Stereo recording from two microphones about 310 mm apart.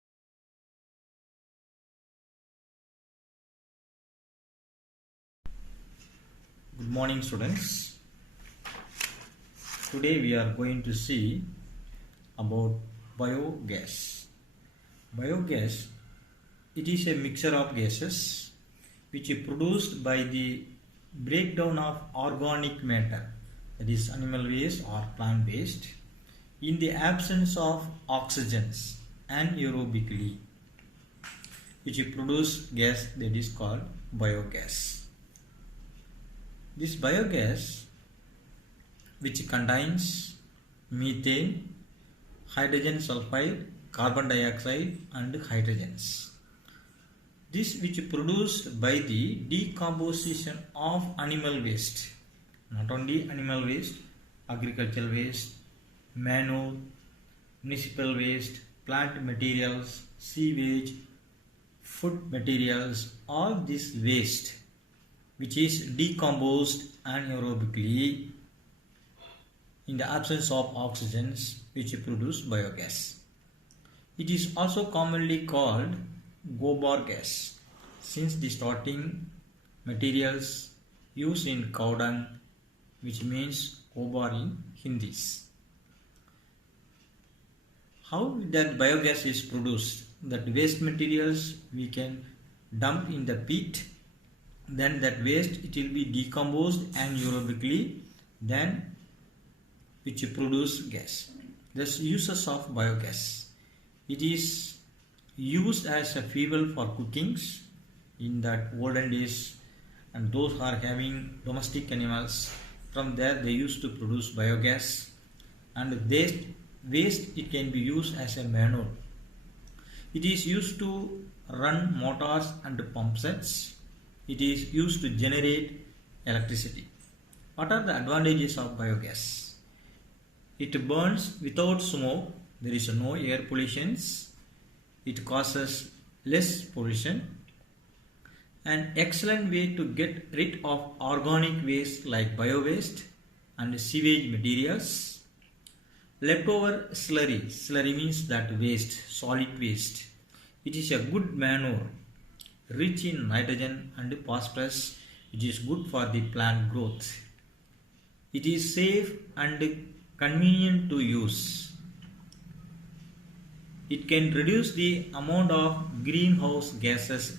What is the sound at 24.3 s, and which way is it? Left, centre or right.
Speech, centre.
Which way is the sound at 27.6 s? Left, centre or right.
Left.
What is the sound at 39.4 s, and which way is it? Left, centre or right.
Speech, centre.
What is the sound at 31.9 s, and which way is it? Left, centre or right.
Speech, centre.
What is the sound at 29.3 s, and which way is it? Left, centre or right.
Speech, centre.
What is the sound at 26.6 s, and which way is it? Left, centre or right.
Speech, centre.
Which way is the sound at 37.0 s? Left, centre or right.
Centre.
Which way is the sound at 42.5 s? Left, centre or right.
Centre.